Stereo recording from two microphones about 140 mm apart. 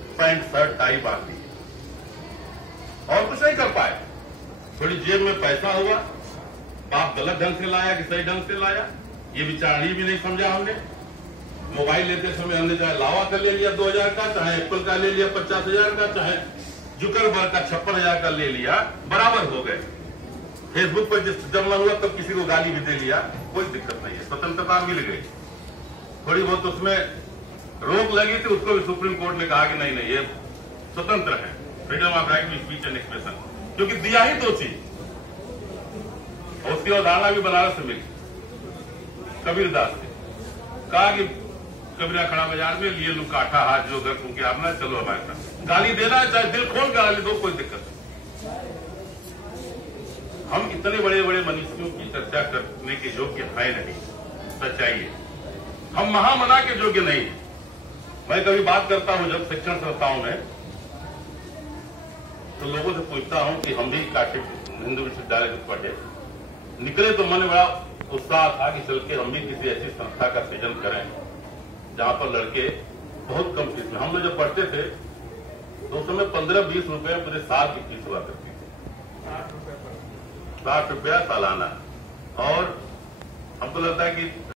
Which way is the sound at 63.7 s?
30° left (ahead or behind).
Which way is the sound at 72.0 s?
30° left (ahead or behind).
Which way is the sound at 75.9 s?
30° left (ahead or behind).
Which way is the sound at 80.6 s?
25° left (ahead or behind).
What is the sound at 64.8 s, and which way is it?
A man's voice, 30° left (ahead or behind).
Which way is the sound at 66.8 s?
30° left (ahead or behind).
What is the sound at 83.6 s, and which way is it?
A man's voice, 25° left (ahead or behind).